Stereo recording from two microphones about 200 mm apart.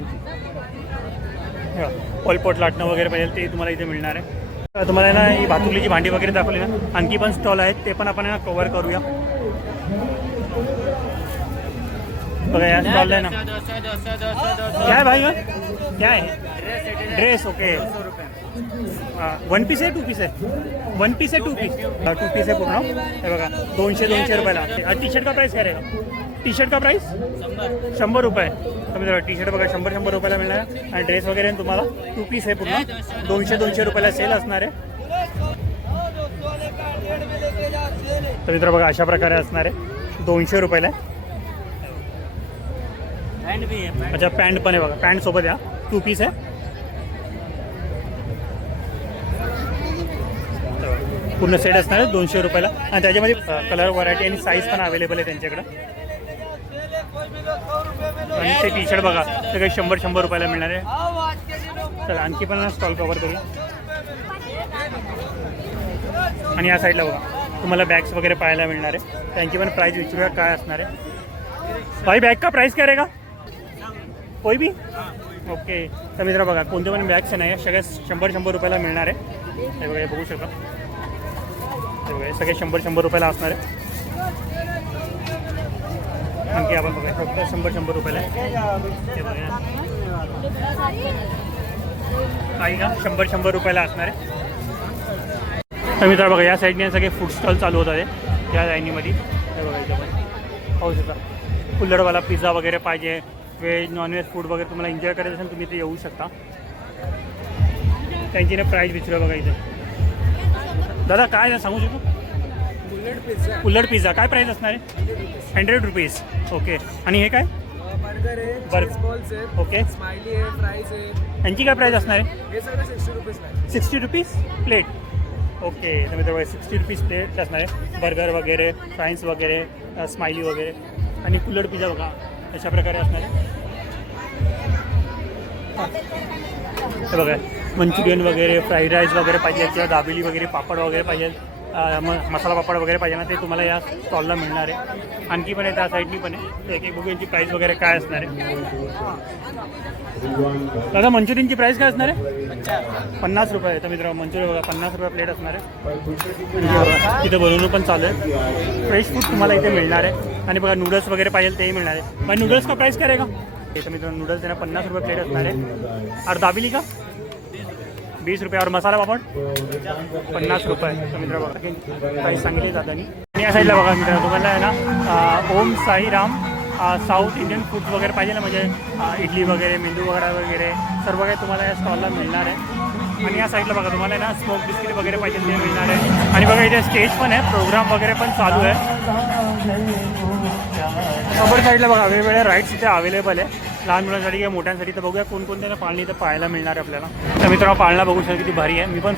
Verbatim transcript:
पोलपोट लाटणं वगैरे पाहिजे ते तुम्हाला इथे मिळणार आहे. तुम्हाला ना ही भातुकलीची भांडी वगैरे दाखवली ना, आणखी पण स्टॉल आहेत ते पण आपण ना कव्हर करूया. बघा या स्टॉल आहे ना, क्या है भाई क्या है? ड्रेस. ओके वन पीस आहे टू पीस आहे? वन पीस आहे टू पीस टू पीस आहे पूर्ण. हे बघा दोनशे दोनशे रुपयाला. टी शर्ट का प्राइस काय रहेगा? टी शर्ट का प्राइस शंभर रुपये. समजा टी शर्ट बघा शंभर शंभर रुपयाला मिळणार आणि ड्रेस वगैरे तुम्हाला टू पीस आहे पूर्ण दोनशे दोनशे रुपयाला सेल असणार आहे. तर मित्र बघा अशा प्रकारे असणार आहे दोनशे रुपयाला. अच्छा पॅन्ट पण आहे बघा, पॅन्ट सोबत या टू पीस आहे पूर्ण सेट असणार आहे दोनशे रुपयाला. आणि त्याच्यामध्ये कलर व्हरायटी आणि साईज पण अवेलेबल आहे त्यांच्याकडं. आणि ते टी शर्ट बघा ते काही शंभर शंभर रुपयाला मिळणार आहे. चला आणखी पण स्टॉल कव्हर करूया. आणि या साईडला बघा तुम्हाला बॅग्स वगैरे पाहायला मिळणार आहे. त्यांची पण प्राइस विचारूया काय असणार आहे. भाई बॅग का प्राइस काय रहेगा? कोई भी ओके. तर मित्र बघा कोणते पण बॅग्स नाही आहे सगळे शंभर शंभर रुपयाला मिळणार आहे. हे बघा हे बघू शकता हे बघा सगळे शंभर शंभर रुपयाला असणार आहे. आणखी आपण बघा फक्त शंभर शंभर रुपयाला हे बघा काही ना शंभर शंभर रुपयाला असणार आहे. तर मित्र बघा या साईडने सगळे फूड स्टॉल चालू होत आहे या लाईनीमध्ये. हे बघा इथं पण पाहू शकता कुल्हडवाला पिझ्झा वगैरे पाहिजे व्हेज नॉनव्हेज फूड वगैरे तुम्हाला एन्जॉय करायचं असेल तुम्ही इथे येऊ शकता. त्यांची ना प्राईस विचारूया बघा इथे. दादा काय सांगू शकतो? कुल्हड पिझ्झा कुल्हड पिझ्झा काय प्राईस असणार आहे? Hundred rupees. ओके. आणि हे काय? बर्गर आहे बर्गर्स आहे. ओके. स्माइली आहे फ्राईज आहे. यांची काय प्राईस असणार आहे? हे सगळं sixty rupees sixty rupees plate. Okay. तर मित्र सिक्स्टी रुपीज प्लेट असणार आहे. बर्गर वगैरे फ्राईज वगैरे स्माइली वगैरे आणि कुल्हड पिझ्झा बघा अशा प्रकारे असणार आहे. हे बघा मंचुरियन वगैरे फ्राईड राईस वगैरे पाहिजे किंवा दाबेली वगैरे पापड वगैरे पाहिजे म मसाला पापड वगैरे पाहिजे ना ते तुम्हाला या स्टॉलला मिळणार आहे. आणखी पण आहे त्या साईडनी पण आहे. एक एक बघू यांची प्राईस वगैरे काय असणार आहे. दादा मंचुरियनची प्राईस काय असणार आहे? पन्नास रुपये. तर मित्र मंचुरियन बघा पन्नास रुपये प्लेट असणार आहे. तिथे बनवून पण चालू आहे. फ्रेश फूड तुम्हाला इथे मिळणार आहे. आणि बघा नूडल्स वगैरे पाहिजे तेही मिळणार आहे. मग नूडल्स का प्राईस करेगा? तर मित्रांनो नूडल्स आहे ना पन्नास रुपये प्लेट असणार आहे. और दाबेली का बीस रुपये. और मसाला पापड पन्नास रुपये. तर मित्र बघा प्राईस सांगितली जातं. आणि या साईडला बघा मित्रांनो तुम्हाला आहे ना Om Sairam south Indian foods वगैरे पाहिजे ना म्हणजे इडली वगैरे मेंदू वडा वगैरे सर्व काही तुम्हाला या स्टॉलला मिळणार आहे. आणि या साईडला बघा तुम्हाला ना स्मोक बिस्किट वगैरे पाहिजे ते मिळणार आहे. आणि बघा इथे स्टेज पण आहे प्रोग्राम वगैरे पण चालू आहे. समोर साईडला बघा वेगवेगळ्या राईड्स इथे अवेलेबल आहे लहान मुलांसाठी किंवा मोठ्यांसाठी. तर बघूया कोणकोणत्या पाळणी इथं पाहायला मिळणार आहे आपल्याला. तर मित्रांनो पाळणा बघू शकता किती भारी आहे. मी पण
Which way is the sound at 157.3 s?
30° right (ahead or behind).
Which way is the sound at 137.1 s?
10° right (ahead or behind).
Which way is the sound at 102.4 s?
Centre (ahead or behind).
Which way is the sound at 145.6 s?
10° left (ahead or behind).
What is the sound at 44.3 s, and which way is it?
A man's voice, 30° left (ahead or behind).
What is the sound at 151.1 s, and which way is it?
A man's voice, 15° right (ahead or behind).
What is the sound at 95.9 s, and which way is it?
Speech, 5° right (ahead or behind).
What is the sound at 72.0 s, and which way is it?
Speech, 5° right (ahead or behind).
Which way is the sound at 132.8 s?
30° left (ahead or behind).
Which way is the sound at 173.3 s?
10° right (ahead or behind).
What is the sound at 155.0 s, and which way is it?
Speech, 20° right (ahead or behind).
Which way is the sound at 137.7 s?
25° right (ahead or behind).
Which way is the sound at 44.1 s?
30° left (ahead or behind).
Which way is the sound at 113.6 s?
25° left (ahead or behind).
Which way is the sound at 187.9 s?
10° right (ahead or behind).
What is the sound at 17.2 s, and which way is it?
Speech, 20° left (ahead or behind).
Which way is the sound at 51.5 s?
25° left (ahead or behind).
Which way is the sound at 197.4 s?
5° right (ahead or behind).